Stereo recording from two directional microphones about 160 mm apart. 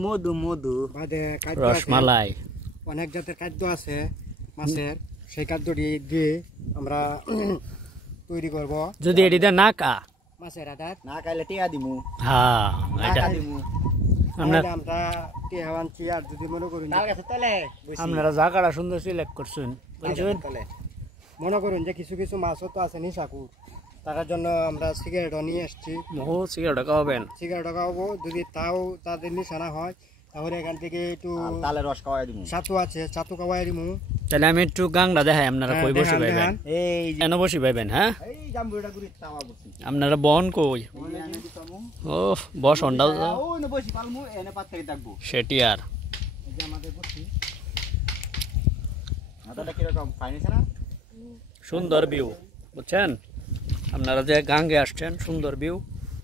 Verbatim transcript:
মধু মধু বাদে রসমালাই অনেক জাতের খাদ্য আছে মাছের, সেই খাদ্যটি দিয়ে আমরা তৈরি করব। যদি এটিতে না কা মাছের আদার না খাইলে টিয়া দিমু। হ্যাঁ এটা দিমু আমরা আমরা টিয়া আনছি। আর যদি মনে করুন তার কাছে তলে আপনারা জায়গাটা সুন্দর সিলেক্ট করছেন বুঝছেন, মনে করুন যে কিছু কিছু মাছও তো আছে নিশাকুর, তার জন্য আমরা সিগারেটও নিয়ে আসছি। ও সিগারেট খাওয়াবেন? সিগারেট খাওয়াবো। যদি তাও তাদের নিশানা হয় তাহলে এখান থেকে একটু তালের রস খাওয়াই দিমু। ছাতু আছে, ছাতু খাওয়াই দিমু। তাহলে আমি একটু গাংটা দেখাই, আপনারা কই বসে পাইবেন? এই কেন বসে পাইবেন? হ্যাঁ এই জাম্বুটা গুরি তাওয়া বসি। আপনারা বন কই? ও বস অন্ডা ও না বসি পালমু এনে পাতরি থাকবো সেটি। আর এই যে আমাদের বসি মাথাটা কি রকম ফাইনিস না? সুন্দর ভিউ বুঝছেন, আপনারা যে গাঙ্গে আসছেন সুন্দর ভিউ।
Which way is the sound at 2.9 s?
60° left (ahead or behind).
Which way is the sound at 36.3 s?
90° left.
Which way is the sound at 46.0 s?
90° left.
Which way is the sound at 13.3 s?
15° left (ahead or behind).